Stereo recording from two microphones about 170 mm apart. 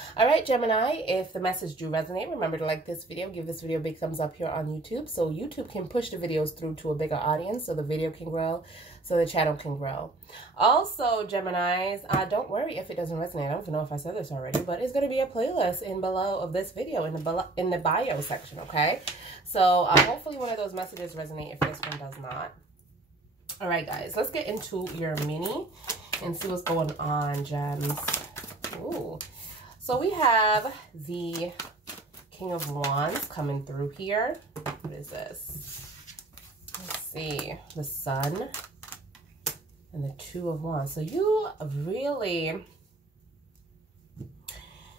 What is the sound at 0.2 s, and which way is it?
Speech, 30° left (ahead or behind).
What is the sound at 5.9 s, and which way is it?
Speech, 30° left (ahead or behind).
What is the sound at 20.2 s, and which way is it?
Speech, 30° left (ahead or behind).